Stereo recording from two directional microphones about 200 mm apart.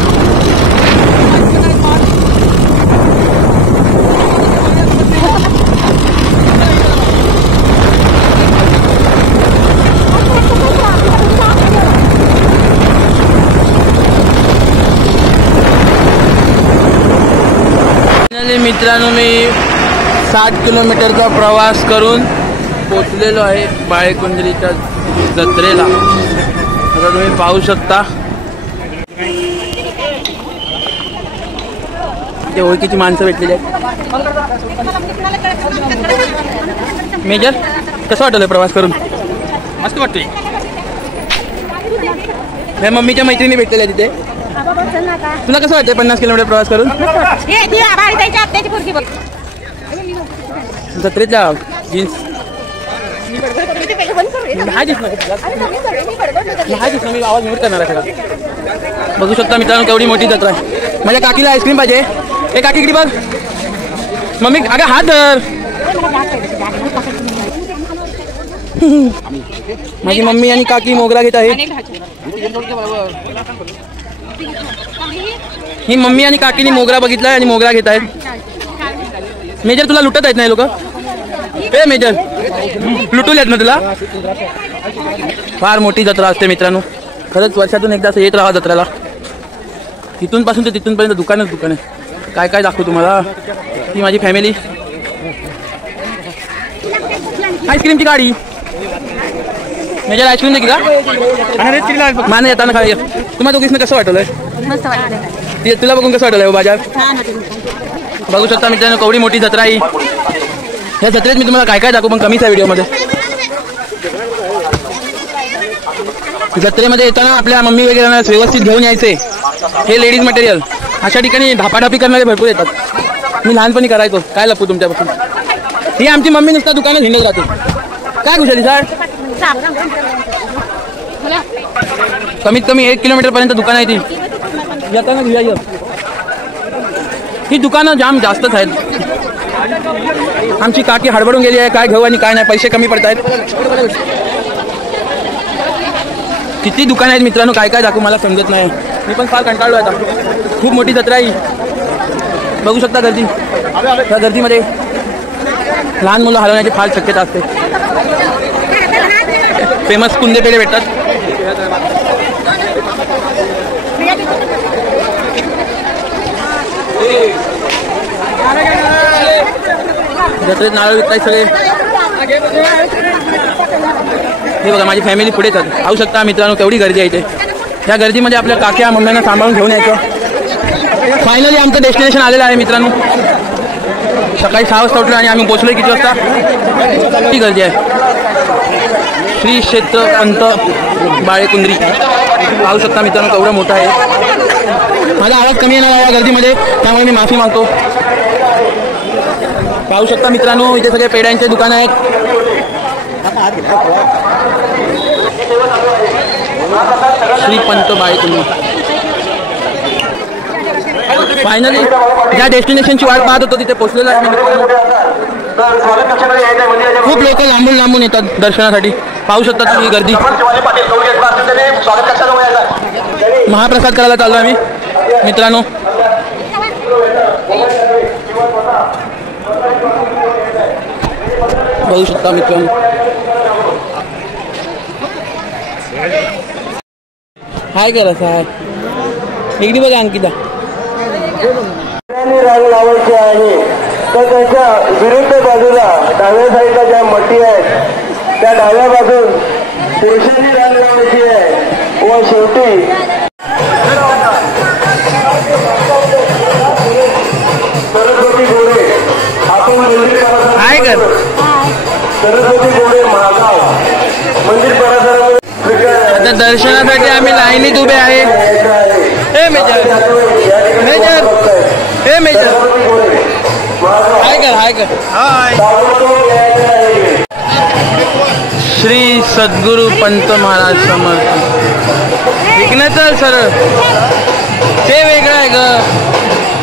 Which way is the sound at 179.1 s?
10° left (ahead or behind).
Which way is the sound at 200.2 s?
10° left (ahead or behind).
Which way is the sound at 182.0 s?
Centre (ahead or behind).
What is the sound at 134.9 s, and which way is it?
Speech, 30° left (ahead or behind).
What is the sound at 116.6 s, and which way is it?
A man's voice, 20° right (ahead or behind).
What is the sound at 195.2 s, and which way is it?
Speech, 25° right (ahead or behind).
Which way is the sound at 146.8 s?
5° right (ahead or behind).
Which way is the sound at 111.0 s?
25° right (ahead or behind).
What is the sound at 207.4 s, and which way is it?
Speech, 5° left (ahead or behind).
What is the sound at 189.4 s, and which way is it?
Speech, 5° left (ahead or behind).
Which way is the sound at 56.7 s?
Centre (ahead or behind).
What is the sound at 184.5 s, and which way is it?
A man's voice, 10° right (ahead or behind).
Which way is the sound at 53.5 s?
40° left (ahead or behind).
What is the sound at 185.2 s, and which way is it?
A man's voice, 15° left (ahead or behind).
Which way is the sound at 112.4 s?
15° left (ahead or behind).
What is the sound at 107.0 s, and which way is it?
Speech, 35° right (ahead or behind).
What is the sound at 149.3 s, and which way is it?
Speech, 15° left (ahead or behind).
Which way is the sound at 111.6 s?
Centre (ahead or behind).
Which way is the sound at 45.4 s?
15° right (ahead or behind).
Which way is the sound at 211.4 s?
25° left (ahead or behind).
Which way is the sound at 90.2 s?
Centre (ahead or behind).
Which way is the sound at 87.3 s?
20° right (ahead or behind).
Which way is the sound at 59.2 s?
Centre (ahead or behind).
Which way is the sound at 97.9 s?
10° left (ahead or behind).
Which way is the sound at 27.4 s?
5° right (ahead or behind).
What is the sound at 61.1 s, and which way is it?
A man's voice, 15° right (ahead or behind).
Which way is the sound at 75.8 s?
Centre (ahead or behind).